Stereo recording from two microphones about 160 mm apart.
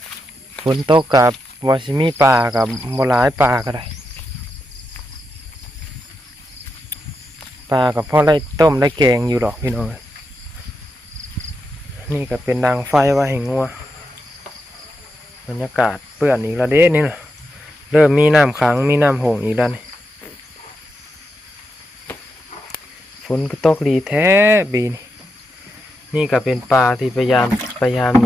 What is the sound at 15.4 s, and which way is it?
Speech, centre (ahead or behind).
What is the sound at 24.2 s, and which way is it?
Speech, 15° right (ahead or behind).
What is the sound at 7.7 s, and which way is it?
Speech, 20° right (ahead or behind).